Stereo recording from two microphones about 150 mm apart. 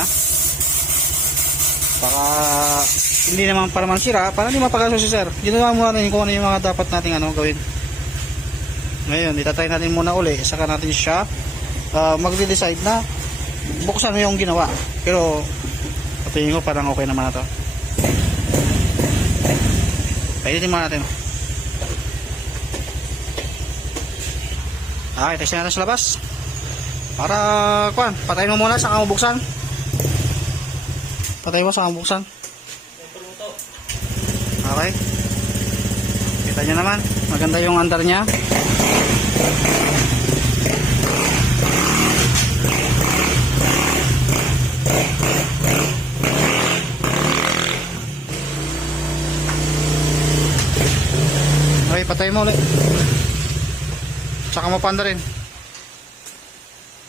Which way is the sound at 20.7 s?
Centre (ahead or behind).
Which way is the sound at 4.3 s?
Centre (ahead or behind).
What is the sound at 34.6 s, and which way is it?
Vehicle, 5° left (ahead or behind).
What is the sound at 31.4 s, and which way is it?
Speech, 60° left (ahead or behind).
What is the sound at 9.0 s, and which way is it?
A man's voice, 20° left (ahead or behind).